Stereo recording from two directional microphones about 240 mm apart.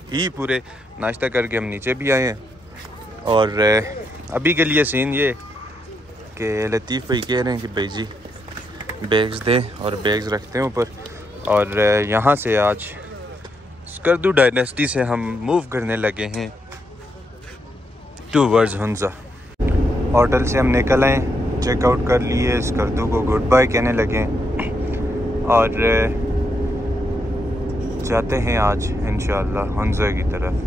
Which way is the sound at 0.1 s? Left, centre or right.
Centre.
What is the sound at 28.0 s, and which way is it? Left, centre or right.
Speech, centre.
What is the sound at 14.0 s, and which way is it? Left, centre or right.
Speech, centre.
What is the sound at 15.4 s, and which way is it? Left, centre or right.
Speech, centre.